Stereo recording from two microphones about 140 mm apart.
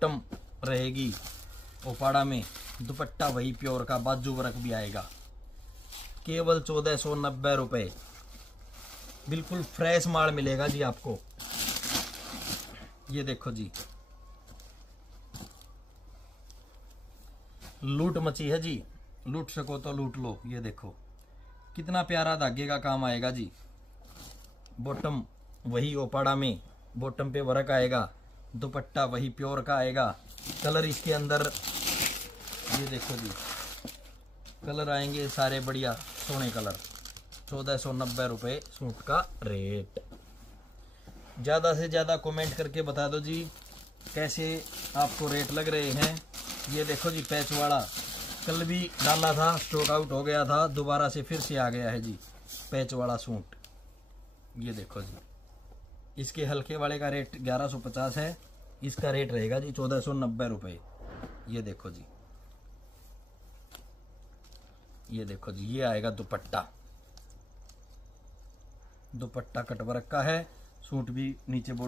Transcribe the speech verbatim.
Bottom रहेगी ओपाड़ा में, दुपट्टा वही प्योर का, बाजू वर्क भी आएगा। केवल चौदह सौ नब्बे रुपये, बिल्कुल फ्रेश माल मिलेगा जी आपको। ये देखो जी, लूट मची है जी, लूट सको तो लूट लो। ये देखो कितना प्यारा धागे का काम आएगा जी। बॉटम वही ओपाड़ा में, बॉटम पे वर्क आएगा, दुपट्टा वही प्योर का आएगा। कलर इसके अंदर ये देखो जी, कलर आएंगे सारे बढ़िया सोने कलर। चौदह सौ नब्बे रुपये सूट का रेट। ज़्यादा से ज़्यादा कमेंट करके बता दो जी कैसे आपको रेट लग रहे हैं। ये देखो जी पैच वाला, कल भी डाला था, स्टॉक आउट हो गया था, दोबारा से फिर से आ गया है जी पैच वाला सूट। ये देखो जी, इसके हल्के वाले का रेट ग्यारह सौ पचास है, इसका रेट रहेगा जी चौदह सौ नब्बे रुपये। ये देखो जी, ये देखो जी, ये आएगा दुपट्टा, दुपट्टा कटवर्क का है, सूट भी नीचे बोर्ड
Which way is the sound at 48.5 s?
10° left (ahead or behind).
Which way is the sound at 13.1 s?
10° left (ahead or behind).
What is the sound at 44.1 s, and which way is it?
Speech, 15° left (ahead or behind).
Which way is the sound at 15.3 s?
35° left (ahead or behind).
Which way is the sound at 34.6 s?
5° left (ahead or behind).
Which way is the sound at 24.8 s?
10° left (ahead or behind).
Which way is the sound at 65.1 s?
5° left (ahead or behind).